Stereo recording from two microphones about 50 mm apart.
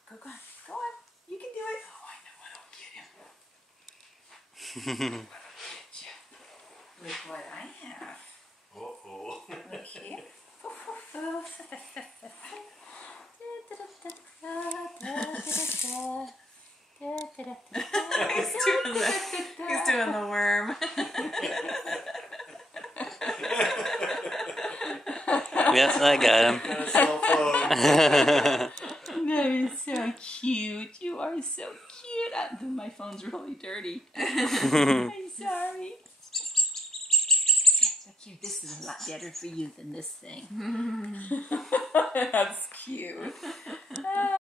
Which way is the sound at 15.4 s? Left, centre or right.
Left.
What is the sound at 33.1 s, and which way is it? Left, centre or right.
Speech, centre.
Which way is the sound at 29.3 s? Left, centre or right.
Left.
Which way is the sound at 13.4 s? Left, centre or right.
Left.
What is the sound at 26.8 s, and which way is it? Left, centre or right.
Speech, left.